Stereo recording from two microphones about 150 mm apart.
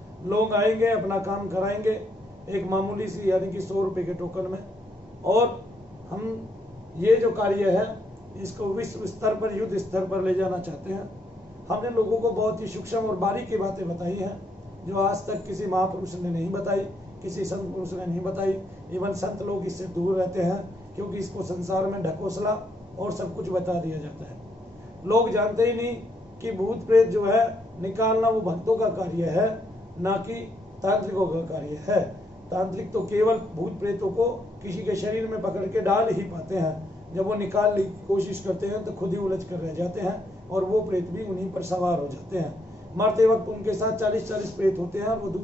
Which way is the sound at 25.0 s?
20° right (ahead or behind).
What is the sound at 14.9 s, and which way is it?
A man's voice, 20° right (ahead or behind).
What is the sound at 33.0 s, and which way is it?
A man's voice, 20° right (ahead or behind).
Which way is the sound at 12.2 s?
20° right (ahead or behind).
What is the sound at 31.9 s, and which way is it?
A man's voice, 25° right (ahead or behind).